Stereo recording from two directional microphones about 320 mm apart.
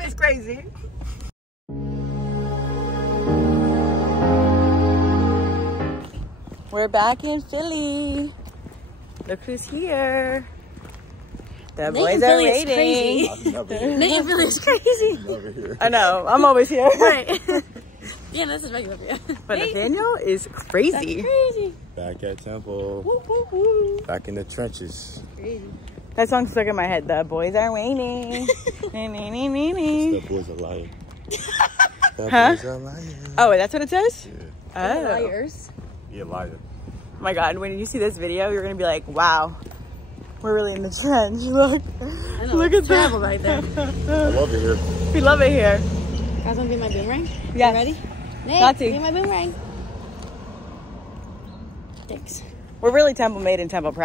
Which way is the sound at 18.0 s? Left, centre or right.
Centre.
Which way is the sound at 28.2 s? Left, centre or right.
Left.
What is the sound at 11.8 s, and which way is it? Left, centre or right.
Speech, centre.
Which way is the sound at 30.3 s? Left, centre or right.
Right.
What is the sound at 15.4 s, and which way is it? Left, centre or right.
Speech, centre.